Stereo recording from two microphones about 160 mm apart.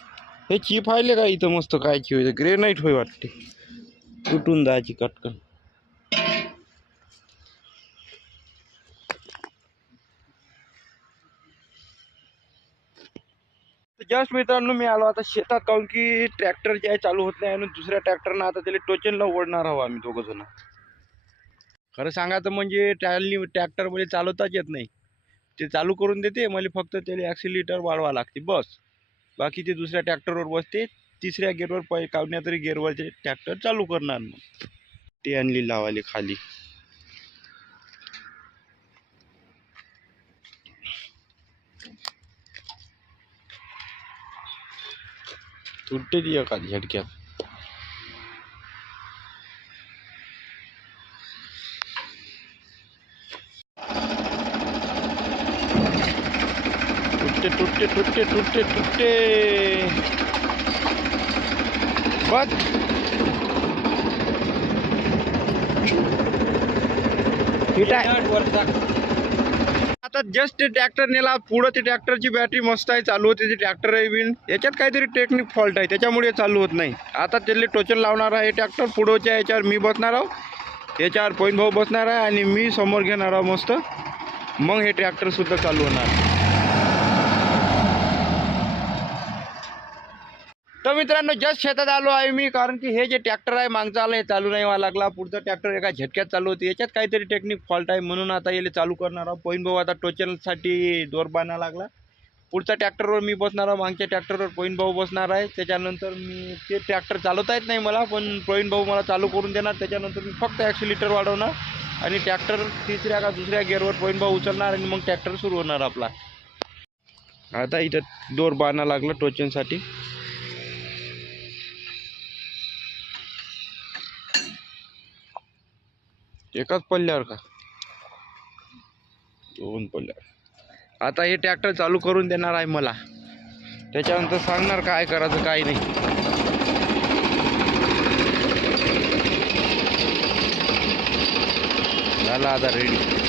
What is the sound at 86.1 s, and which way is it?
Vehicle, 90° left.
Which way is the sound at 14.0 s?
15° left (ahead or behind).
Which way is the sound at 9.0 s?
20° left (ahead or behind).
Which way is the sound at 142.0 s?
70° left (ahead or behind).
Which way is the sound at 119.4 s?
20° left (ahead or behind).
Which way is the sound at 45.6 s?
30° left (ahead or behind).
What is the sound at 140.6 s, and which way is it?
Jackhammer, 65° left (ahead or behind).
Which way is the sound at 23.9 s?
5° left (ahead or behind).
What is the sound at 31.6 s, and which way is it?
Speech, 5° right (ahead or behind).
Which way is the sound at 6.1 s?
90° left.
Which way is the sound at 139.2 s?
90° left.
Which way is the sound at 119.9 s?
90° left.